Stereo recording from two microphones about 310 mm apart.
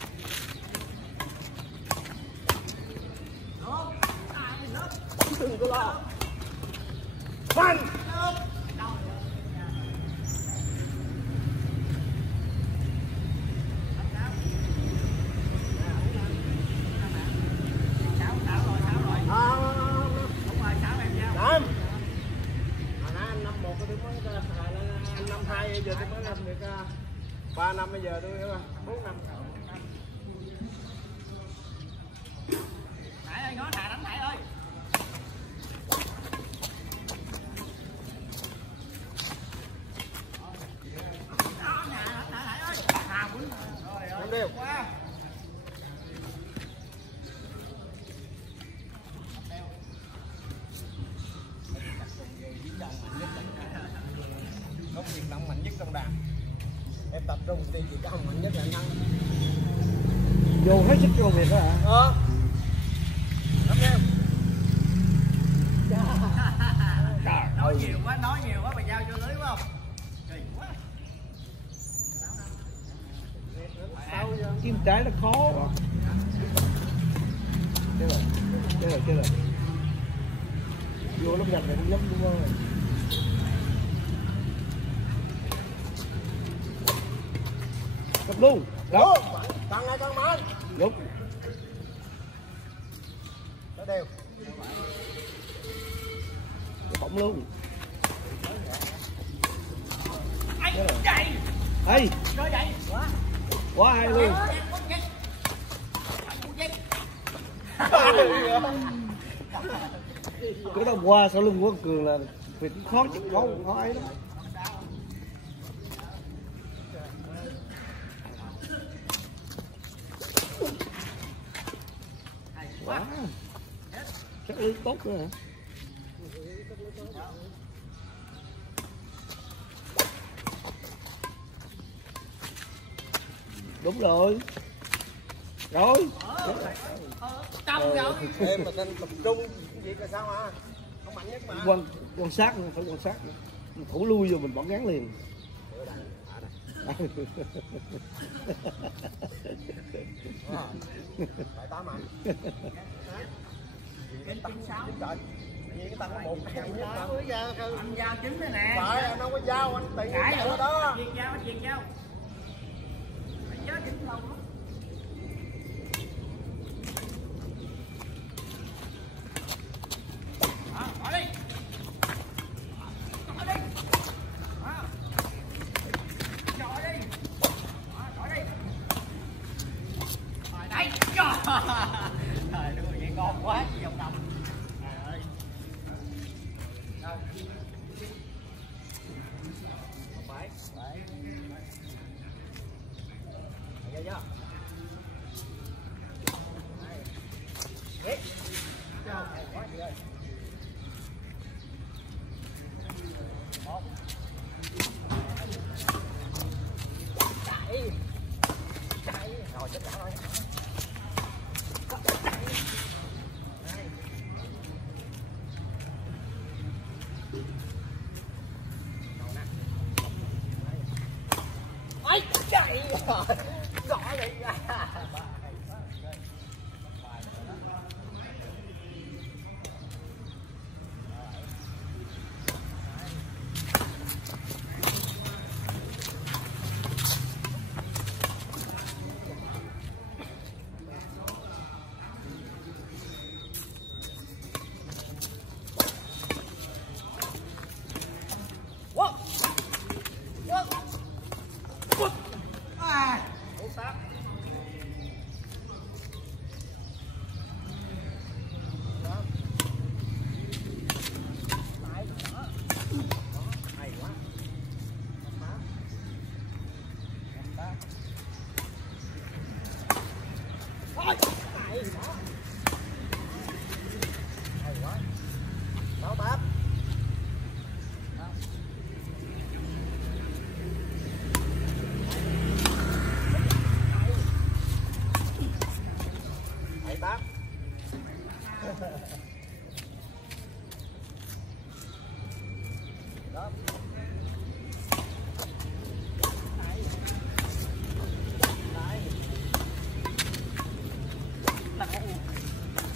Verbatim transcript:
Đừng có lo. Văn. Giờ tôi mới làm được ba năm bây giờ tôi bốn năm. Thải ơi, ngó thả đánh Thải ơi. Năm đều. Công việc nặng mạnh nhất trong đàn. Em tập trung thì chỉ có mạnh nhất là năng. Vô hết sức vô việc đó hả? Ờ. Lắm em. Trời, nói nhiều quá, nói nhiều quá mà giao vô lưới quá không? Kỳ quá. Kim trái nó khó quá. Chết rồi, chết rồi, chết rồi. Vô lúc gần này cũng giống đúng không? Cặp luôn. Đó. Càng ngày càng mạnh. Đúng. Nó đều. Bỗng luôn. Ai chạy. Ê. Rồi vậy. Quá. Quá hay luôn. Cái đó qua sau lưng của Cường là việc khó chứ khó khó ấy đó. Quá. Chắc lưới tốt nữa hả? Đúng rồi. Rồi. Trong rồi. Em mà nên tập trung vậy là sao hả? Không mạnh nhất mà. Quan quan sát nữa, phải quan sát nữa. Mình thủ lui vô mình bỏ ngán liền. Tại tám mạnh. Cái tăng sáu trời. Vì cái tăng có một cái anh giao trứng đây nè. Phải anh không có giao anh tiền cái đó. Việc giao anh việc giao. Phải nhớ trứng lâu lắm. Đó, bỏ đi. Bỏ đi. Đó. Chọi đi. Đó, chọi đi. Rồi đây. Trời đưa vậy ngon quá chứ vòng đồng. Trời ơi. Đâu. Bảy, bảy. Thấy chưa? Đây. Biết. Sao hay quá chị ơi. Một. Chạy. Chạy. Rồi chết rồi. Ây chạy rồi gõ đi ra Ôi, này đó. Hay quá. Sáu bắp. Bảy bắp. Đó. Này. Này.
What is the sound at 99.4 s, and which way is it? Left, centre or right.
Stir, centre.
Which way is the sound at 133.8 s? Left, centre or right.
Left.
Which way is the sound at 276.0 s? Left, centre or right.
Centre.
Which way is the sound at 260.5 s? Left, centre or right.
Centre.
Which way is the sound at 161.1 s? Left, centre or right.
Centre.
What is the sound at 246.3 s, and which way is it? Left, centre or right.
Chopping, centre.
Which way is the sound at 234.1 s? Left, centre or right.
Centre.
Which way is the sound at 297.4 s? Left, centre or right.
Centre.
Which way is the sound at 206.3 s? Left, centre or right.
Centre.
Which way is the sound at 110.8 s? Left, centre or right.
Left.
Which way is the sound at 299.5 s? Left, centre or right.
Centre.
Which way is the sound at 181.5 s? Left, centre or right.
Centre.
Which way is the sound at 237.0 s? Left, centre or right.
Centre.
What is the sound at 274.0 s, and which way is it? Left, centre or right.
Clip-clop, centre.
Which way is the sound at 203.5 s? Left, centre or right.
Centre.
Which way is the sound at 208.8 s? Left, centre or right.
Centre.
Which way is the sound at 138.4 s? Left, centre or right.
Centre.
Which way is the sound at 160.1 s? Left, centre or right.
Centre.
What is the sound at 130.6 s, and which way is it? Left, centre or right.
Clip-clop, centre.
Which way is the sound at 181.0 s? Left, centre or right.
Centre.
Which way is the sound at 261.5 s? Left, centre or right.
Centre.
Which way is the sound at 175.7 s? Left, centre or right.
Centre.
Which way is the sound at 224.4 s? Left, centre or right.
Centre.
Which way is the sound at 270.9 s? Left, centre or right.
Centre.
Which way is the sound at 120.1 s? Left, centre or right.
Centre.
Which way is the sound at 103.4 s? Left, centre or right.
Left.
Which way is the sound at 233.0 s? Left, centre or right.
Centre.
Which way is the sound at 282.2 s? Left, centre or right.
Left.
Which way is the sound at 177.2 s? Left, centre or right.
Centre.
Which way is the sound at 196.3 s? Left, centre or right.
Centre.